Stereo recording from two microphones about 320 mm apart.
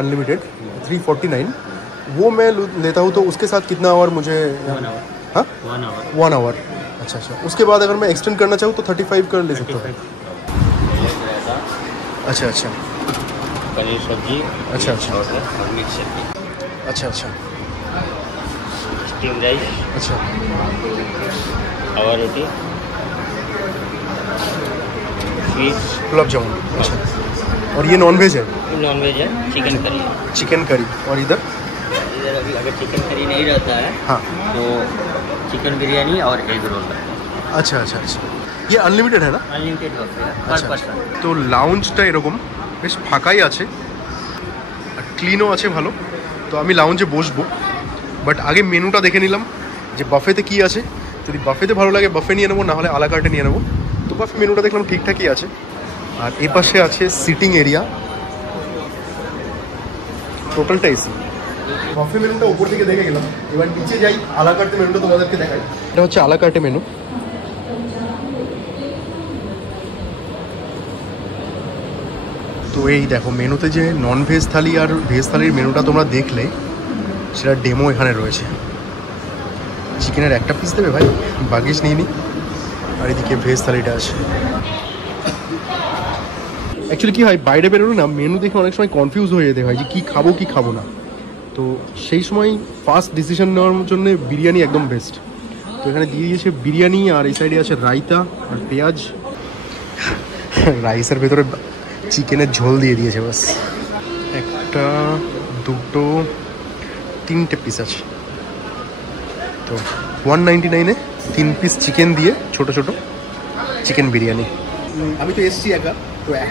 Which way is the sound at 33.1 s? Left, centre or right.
Left.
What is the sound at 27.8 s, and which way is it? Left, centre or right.
A man's voice, centre.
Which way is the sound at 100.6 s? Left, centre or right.
Centre.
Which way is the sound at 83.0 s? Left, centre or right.
Centre.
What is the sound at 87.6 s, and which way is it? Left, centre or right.
Speech, centre.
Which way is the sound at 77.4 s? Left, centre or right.
Centre.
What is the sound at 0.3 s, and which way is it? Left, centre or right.
Speech, centre.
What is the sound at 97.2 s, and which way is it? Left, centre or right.
Speech, right.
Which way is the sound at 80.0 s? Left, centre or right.
Centre.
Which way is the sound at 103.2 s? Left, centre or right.
Centre.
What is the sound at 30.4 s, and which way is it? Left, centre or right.
A man's voice, centre.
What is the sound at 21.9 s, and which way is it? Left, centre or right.
Speech, left.